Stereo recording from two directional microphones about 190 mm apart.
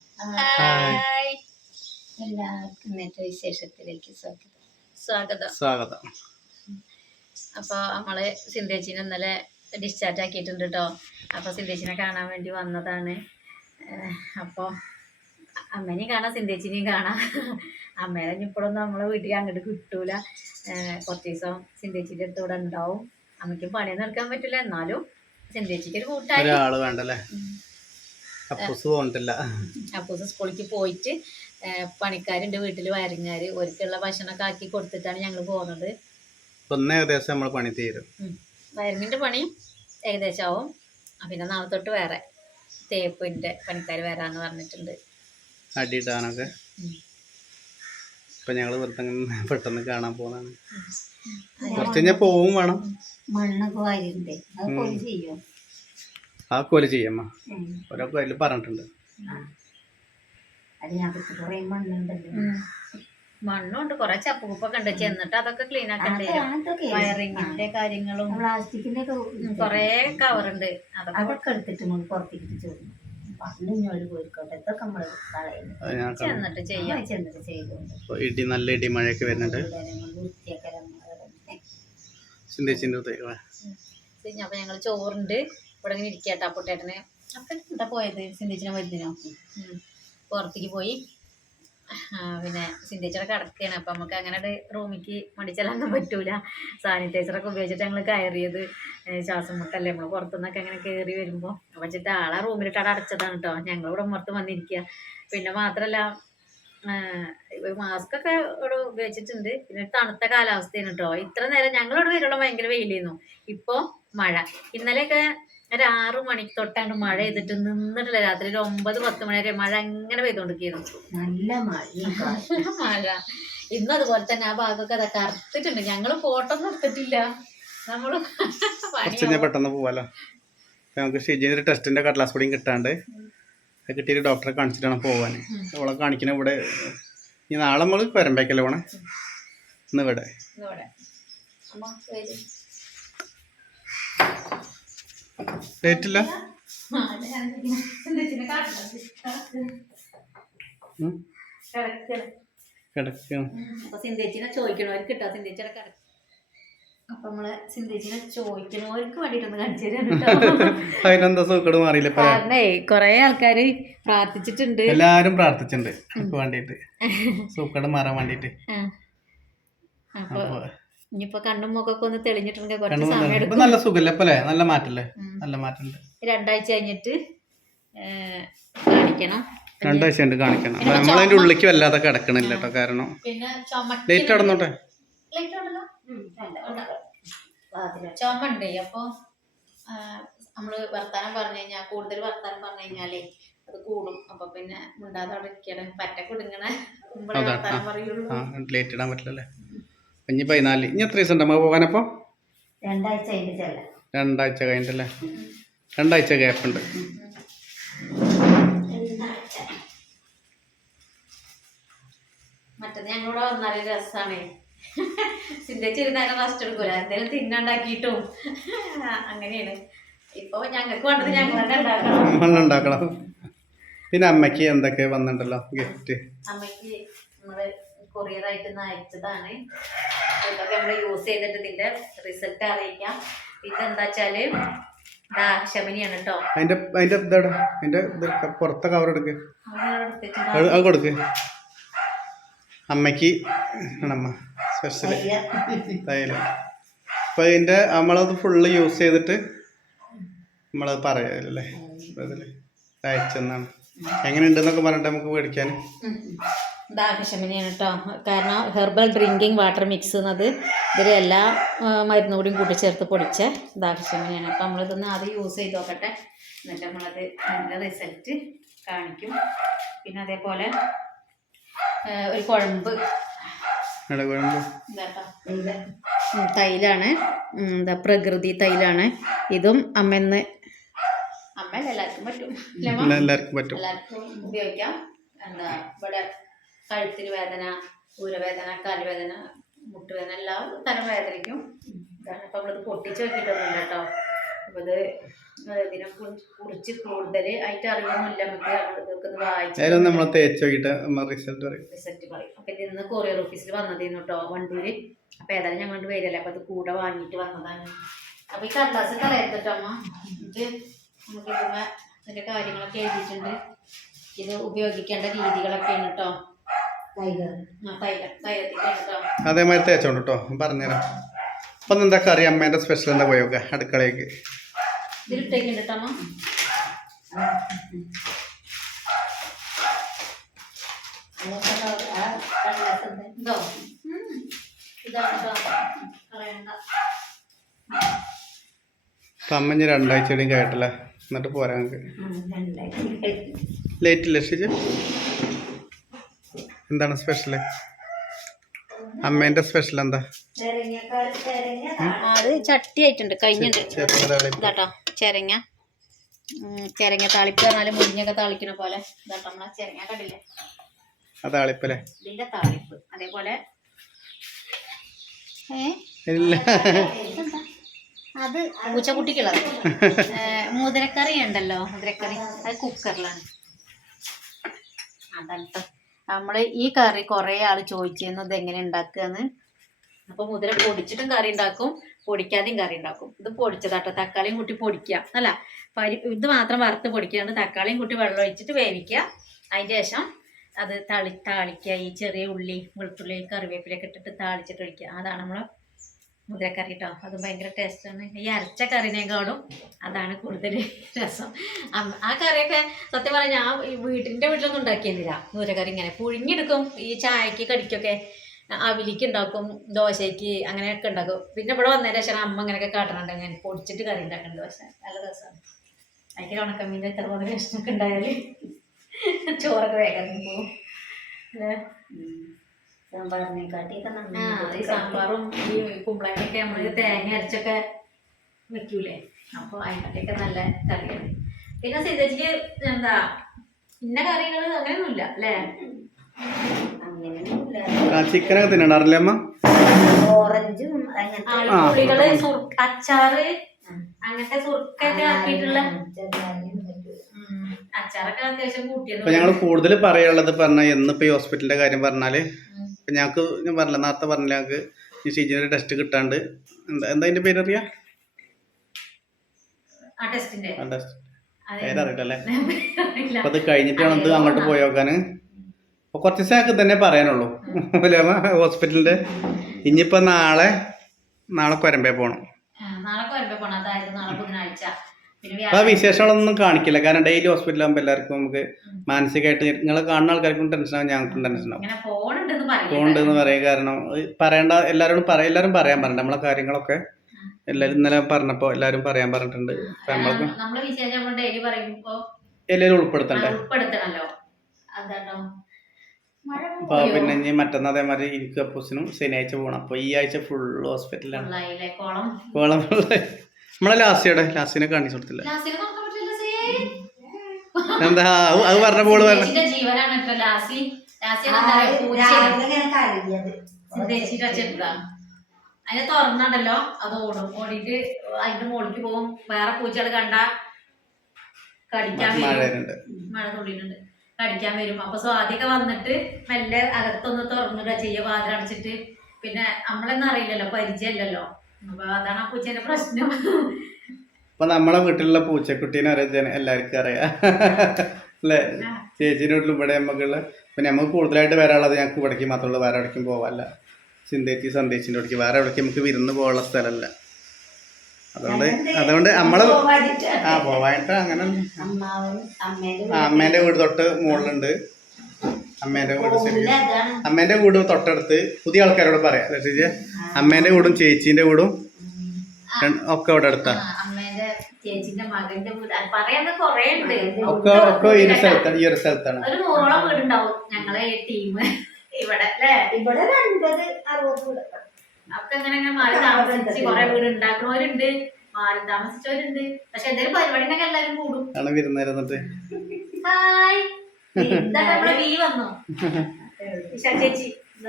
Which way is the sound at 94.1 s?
Centre (ahead or behind).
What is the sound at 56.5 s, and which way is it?
Speech, 5° right (ahead or behind).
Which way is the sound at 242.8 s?
Centre (ahead or behind).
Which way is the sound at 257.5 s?
20° right (ahead or behind).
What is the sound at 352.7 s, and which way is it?
Speech, 60° left (ahead or behind).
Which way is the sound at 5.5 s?
5° left (ahead or behind).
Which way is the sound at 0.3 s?
5° left (ahead or behind).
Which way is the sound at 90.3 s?
5° left (ahead or behind).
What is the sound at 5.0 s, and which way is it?
A woman's voice, 20° left (ahead or behind).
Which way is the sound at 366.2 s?
5° left (ahead or behind).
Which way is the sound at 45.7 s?
5° left (ahead or behind).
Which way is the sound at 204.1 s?
5° right (ahead or behind).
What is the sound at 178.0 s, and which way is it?
A woman's voice, 35° right (ahead or behind).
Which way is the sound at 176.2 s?
40° right (ahead or behind).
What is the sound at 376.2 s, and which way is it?
Speech, 15° right (ahead or behind).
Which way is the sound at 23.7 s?
Centre (ahead or behind).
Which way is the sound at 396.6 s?
5° left (ahead or behind).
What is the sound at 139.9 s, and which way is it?
Speech, 5° left (ahead or behind).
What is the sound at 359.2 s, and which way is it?
A woman's voice, centre (ahead or behind).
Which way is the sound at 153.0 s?
5° right (ahead or behind).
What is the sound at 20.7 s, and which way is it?
Speech, centre (ahead or behind).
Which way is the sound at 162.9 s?
65° right (ahead or behind).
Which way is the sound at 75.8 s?
5° right (ahead or behind).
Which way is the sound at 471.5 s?
5° left (ahead or behind).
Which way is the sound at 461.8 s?
5° right (ahead or behind).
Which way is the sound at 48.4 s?
Centre (ahead or behind).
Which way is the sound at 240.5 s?
10° right (ahead or behind).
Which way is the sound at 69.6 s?
10° left (ahead or behind).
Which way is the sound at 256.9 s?
10° right (ahead or behind).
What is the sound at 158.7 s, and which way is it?
A woman's voice, 15° right (ahead or behind).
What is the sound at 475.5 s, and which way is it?
A man's voice, centre (ahead or behind).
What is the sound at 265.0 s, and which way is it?
Speech, 10° right (ahead or behind).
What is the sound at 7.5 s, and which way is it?
A woman's voice, 10° left (ahead or behind).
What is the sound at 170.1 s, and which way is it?
A woman's voice, 45° right (ahead or behind).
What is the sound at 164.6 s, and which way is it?
A woman's voice, 45° right (ahead or behind).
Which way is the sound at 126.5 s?
Centre (ahead or behind).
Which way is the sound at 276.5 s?
40° left (ahead or behind).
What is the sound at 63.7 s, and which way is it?
A woman's voice, 15° left (ahead or behind).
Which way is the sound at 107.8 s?
Centre (ahead or behind).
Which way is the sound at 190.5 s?
Centre (ahead or behind).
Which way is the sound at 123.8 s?
20° left (ahead or behind).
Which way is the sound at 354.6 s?
45° left (ahead or behind).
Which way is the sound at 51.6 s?
Centre (ahead or behind).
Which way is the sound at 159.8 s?
5° right (ahead or behind).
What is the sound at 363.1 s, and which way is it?
A woman's voice, centre (ahead or behind).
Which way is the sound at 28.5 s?
Centre (ahead or behind).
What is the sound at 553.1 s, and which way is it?
Speech, 5° left (ahead or behind).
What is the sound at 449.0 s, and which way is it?
A man's voice, 5° right (ahead or behind).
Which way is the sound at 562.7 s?
5° left (ahead or behind).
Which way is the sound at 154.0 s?
65° right (ahead or behind).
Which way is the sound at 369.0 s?
5° right (ahead or behind).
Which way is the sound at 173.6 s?
5° right (ahead or behind).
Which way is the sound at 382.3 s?
Centre (ahead or behind).